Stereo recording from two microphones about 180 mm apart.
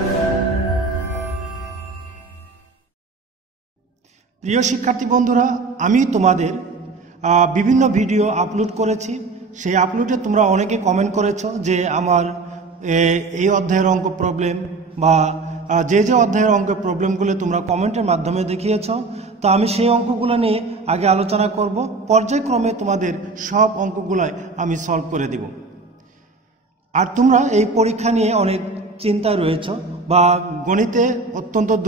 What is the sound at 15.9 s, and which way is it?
A man's voice, 40° right (ahead or behind).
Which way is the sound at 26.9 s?
40° right (ahead or behind).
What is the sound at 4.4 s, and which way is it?
A man's voice, 40° right (ahead or behind).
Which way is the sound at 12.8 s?
40° right (ahead or behind).